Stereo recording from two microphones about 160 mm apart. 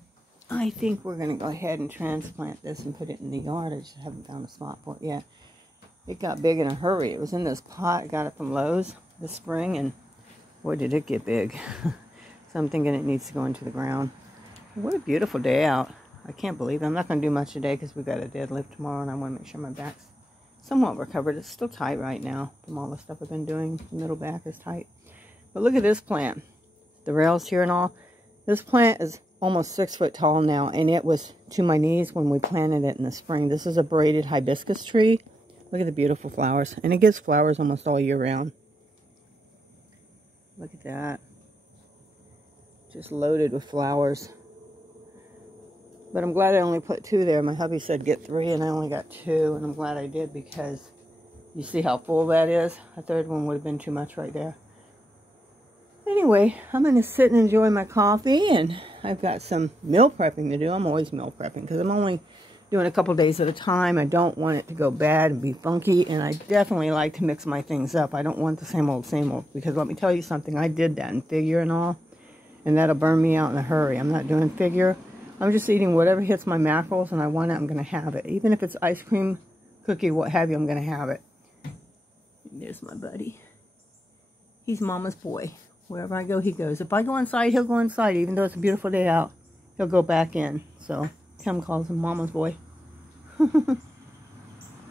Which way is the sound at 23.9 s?
15° right (ahead or behind).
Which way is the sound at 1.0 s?
20° right (ahead or behind).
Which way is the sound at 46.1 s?
15° right (ahead or behind).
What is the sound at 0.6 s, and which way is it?
Speech, centre (ahead or behind).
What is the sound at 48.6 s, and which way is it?
A woman's voice, 20° right (ahead or behind).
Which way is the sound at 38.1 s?
45° right (ahead or behind).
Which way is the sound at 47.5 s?
25° right (ahead or behind).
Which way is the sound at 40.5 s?
10° right (ahead or behind).